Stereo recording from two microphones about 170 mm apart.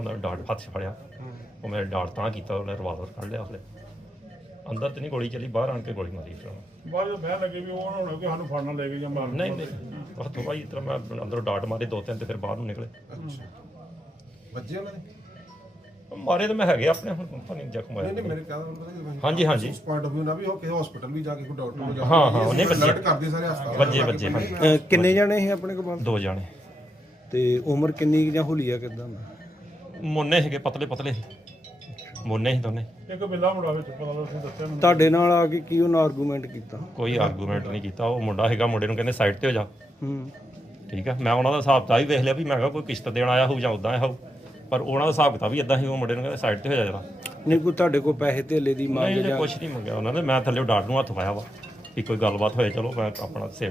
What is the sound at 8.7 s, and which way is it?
A man's voice, 55° right (ahead or behind).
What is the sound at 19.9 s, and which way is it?
Speech, 60° right (ahead or behind).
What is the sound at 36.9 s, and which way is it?
A man's voice, centre (ahead or behind).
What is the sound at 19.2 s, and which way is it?
A man's voice, 5° left (ahead or behind).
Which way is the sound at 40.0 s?
15° left (ahead or behind).